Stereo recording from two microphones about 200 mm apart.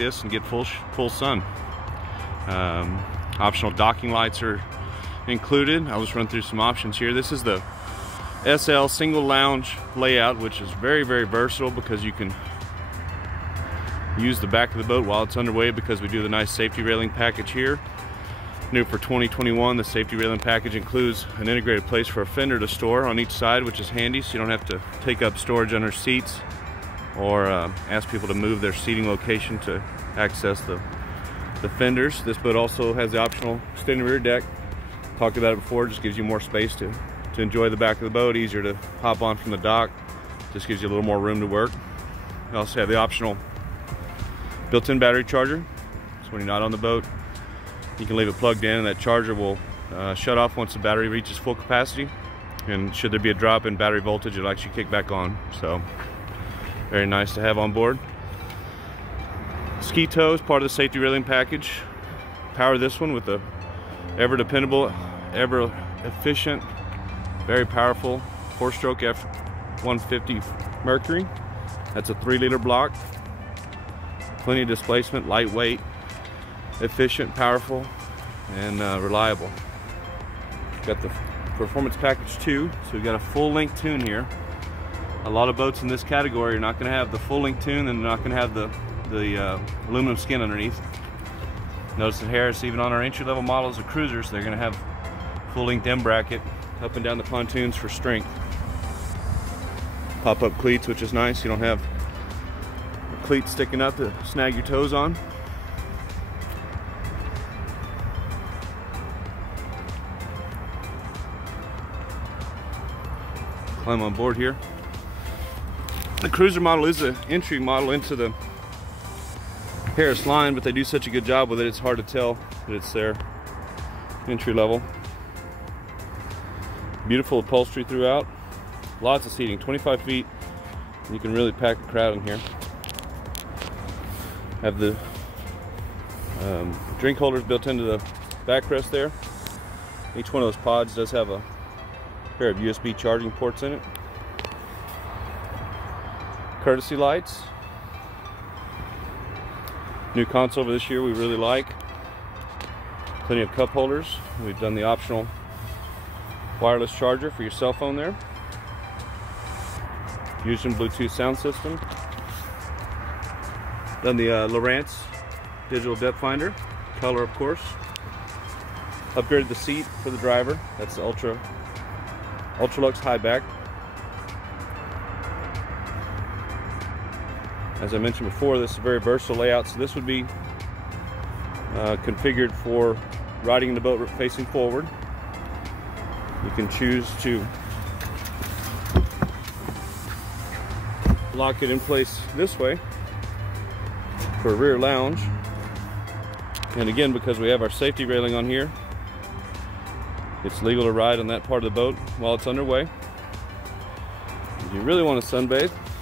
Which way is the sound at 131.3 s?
Centre (ahead or behind).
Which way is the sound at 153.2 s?
Centre (ahead or behind).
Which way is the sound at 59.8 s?
5° left (ahead or behind).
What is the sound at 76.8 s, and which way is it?
Speech, 5° left (ahead or behind).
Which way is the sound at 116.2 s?
Centre (ahead or behind).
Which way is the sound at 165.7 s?
10° left (ahead or behind).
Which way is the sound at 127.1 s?
5° left (ahead or behind).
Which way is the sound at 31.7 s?
5° left (ahead or behind).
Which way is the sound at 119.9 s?
5° right (ahead or behind).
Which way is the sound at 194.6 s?
10° left (ahead or behind).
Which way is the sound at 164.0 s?
15° left (ahead or behind).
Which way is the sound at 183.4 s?
10° left (ahead or behind).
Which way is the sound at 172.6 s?
10° left (ahead or behind).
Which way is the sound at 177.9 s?
10° left (ahead or behind).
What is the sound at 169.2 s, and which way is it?
Speech, 10° left (ahead or behind).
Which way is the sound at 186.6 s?
15° left (ahead or behind).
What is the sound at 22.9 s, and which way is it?
Speech, 10° left (ahead or behind).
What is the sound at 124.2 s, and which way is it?
Speech, centre (ahead or behind).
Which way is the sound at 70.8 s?
20° left (ahead or behind).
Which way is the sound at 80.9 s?
5° left (ahead or behind).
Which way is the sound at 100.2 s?
5° left (ahead or behind).